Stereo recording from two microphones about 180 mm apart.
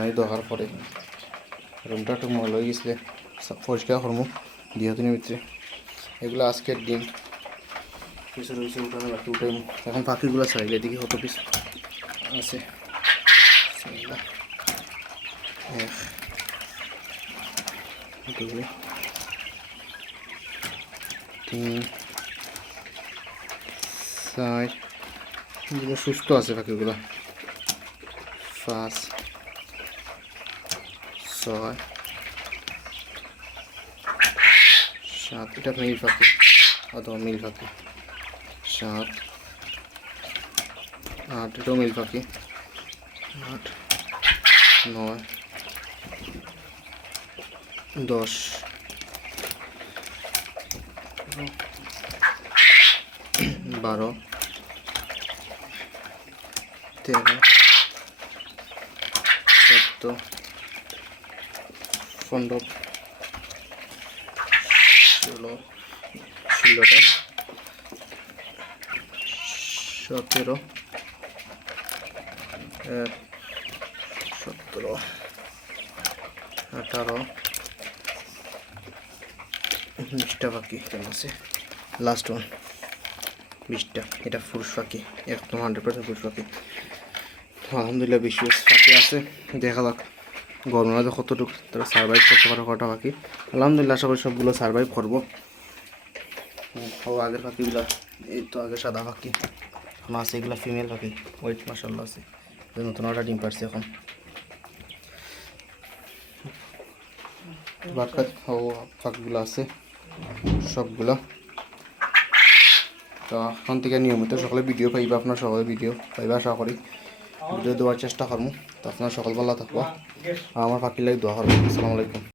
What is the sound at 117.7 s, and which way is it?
Speech, centre (ahead or behind).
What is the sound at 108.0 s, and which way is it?
Speech, centre (ahead or behind).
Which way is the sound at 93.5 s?
5° right (ahead or behind).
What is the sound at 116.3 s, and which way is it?
Speech, 10° right (ahead or behind).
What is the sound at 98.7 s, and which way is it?
Speech, 5° left (ahead or behind).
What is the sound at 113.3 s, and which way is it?
Speech, 5° right (ahead or behind).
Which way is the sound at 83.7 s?
5° right (ahead or behind).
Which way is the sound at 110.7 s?
Centre (ahead or behind).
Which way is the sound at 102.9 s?
15° right (ahead or behind).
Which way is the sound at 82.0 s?
Centre (ahead or behind).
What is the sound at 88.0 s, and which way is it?
Speech, centre (ahead or behind).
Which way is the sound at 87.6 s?
Centre (ahead or behind).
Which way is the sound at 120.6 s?
15° right (ahead or behind).